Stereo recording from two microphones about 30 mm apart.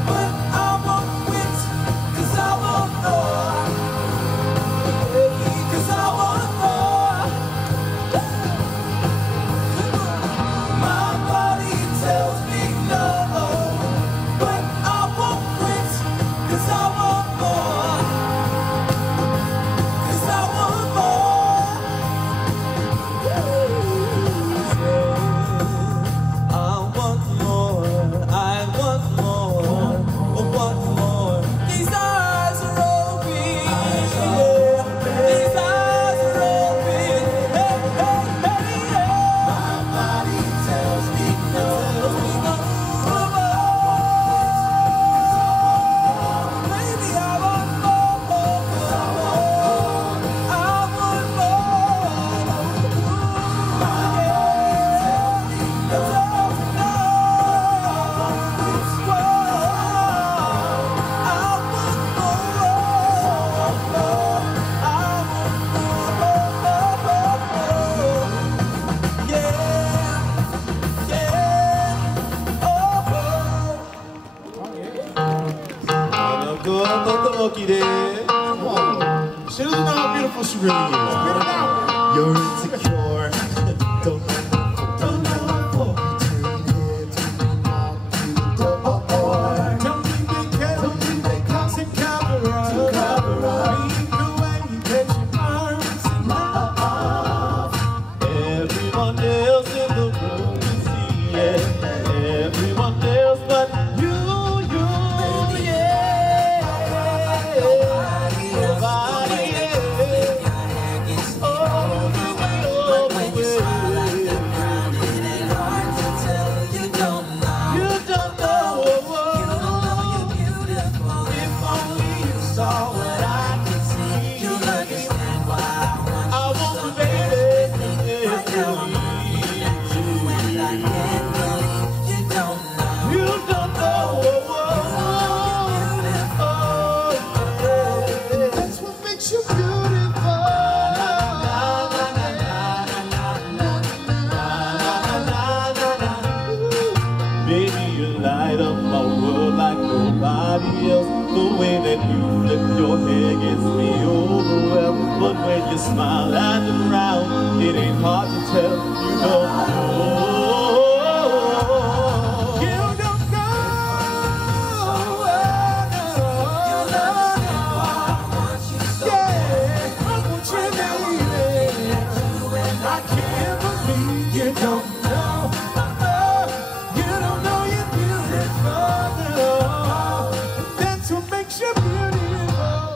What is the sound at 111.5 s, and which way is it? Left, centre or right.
Music, centre.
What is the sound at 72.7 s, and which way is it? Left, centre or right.
Music, left.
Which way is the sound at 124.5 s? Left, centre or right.
Left.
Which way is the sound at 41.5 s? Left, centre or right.
Centre.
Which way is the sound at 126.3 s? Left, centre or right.
Left.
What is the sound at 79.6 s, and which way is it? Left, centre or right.
Music, centre.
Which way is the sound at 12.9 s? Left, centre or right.
Centre.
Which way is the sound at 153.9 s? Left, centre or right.
Left.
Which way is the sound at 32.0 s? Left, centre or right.
Centre.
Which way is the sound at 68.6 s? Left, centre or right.
Centre.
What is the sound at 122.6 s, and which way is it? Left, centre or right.
Music, centre.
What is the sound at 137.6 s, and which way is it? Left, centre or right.
Music, left.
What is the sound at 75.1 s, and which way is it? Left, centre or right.
Music, centre.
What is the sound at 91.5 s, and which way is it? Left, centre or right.
Music, centre.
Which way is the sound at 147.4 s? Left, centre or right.
Centre.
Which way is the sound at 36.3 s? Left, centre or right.
Centre.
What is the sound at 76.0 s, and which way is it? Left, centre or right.
Music, centre.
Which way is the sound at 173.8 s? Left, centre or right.
Centre.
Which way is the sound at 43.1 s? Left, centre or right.
Centre.